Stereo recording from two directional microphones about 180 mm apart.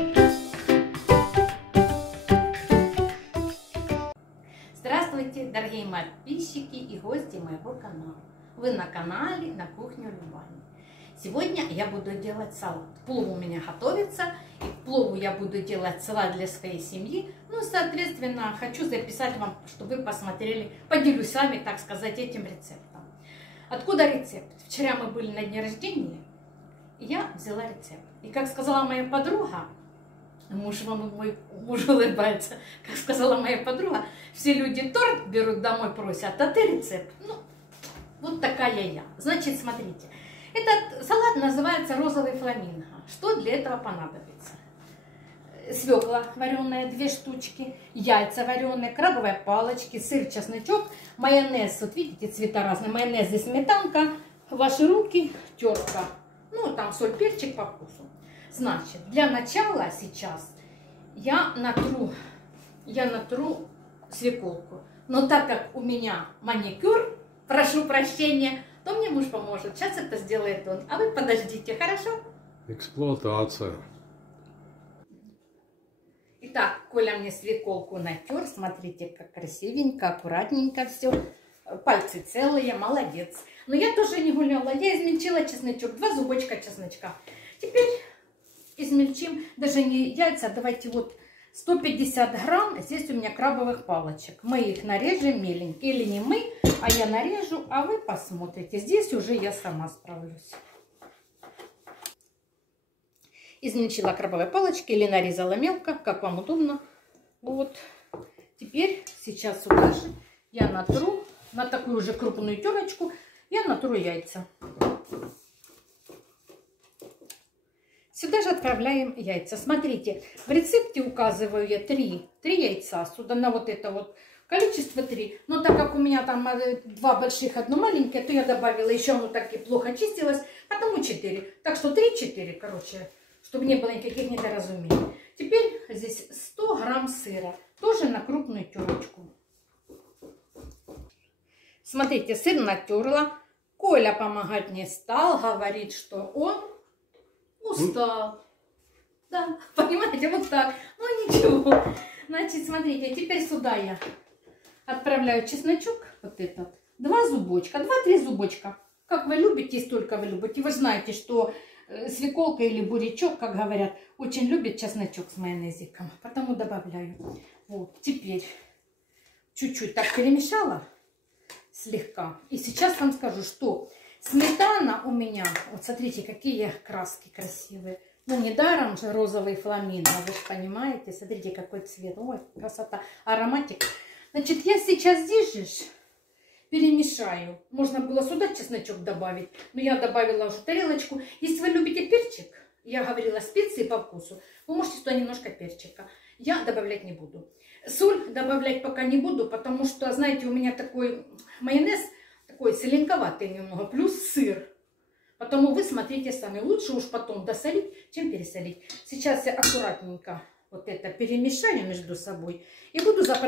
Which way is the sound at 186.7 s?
15° left (ahead or behind).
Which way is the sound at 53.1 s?
30° left (ahead or behind).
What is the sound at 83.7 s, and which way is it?
A woman's voice, 10° left (ahead or behind).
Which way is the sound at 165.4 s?
10° left (ahead or behind).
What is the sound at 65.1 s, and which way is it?
A woman's voice, 15° left (ahead or behind).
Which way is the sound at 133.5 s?
10° left (ahead or behind).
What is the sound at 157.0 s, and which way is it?
A woman's voice, 10° left (ahead or behind).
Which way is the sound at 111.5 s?
10° left (ahead or behind).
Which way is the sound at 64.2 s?
Centre (ahead or behind).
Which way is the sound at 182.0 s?
15° left (ahead or behind).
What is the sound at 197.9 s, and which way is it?
A woman's voice, 5° left (ahead or behind).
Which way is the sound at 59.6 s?
5° left (ahead or behind).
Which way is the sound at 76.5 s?
5° left (ahead or behind).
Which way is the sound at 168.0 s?
15° left (ahead or behind).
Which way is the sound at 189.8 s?
10° left (ahead or behind).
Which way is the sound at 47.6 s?
20° left (ahead or behind).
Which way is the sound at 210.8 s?
15° left (ahead or behind).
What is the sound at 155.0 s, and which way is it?
Speech, 5° left (ahead or behind).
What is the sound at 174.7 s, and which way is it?
Speech, 15° left (ahead or behind).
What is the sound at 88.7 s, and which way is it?
A woman's voice, 10° left (ahead or behind).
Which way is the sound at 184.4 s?
5° left (ahead or behind).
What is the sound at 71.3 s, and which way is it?
A woman's voice, centre (ahead or behind).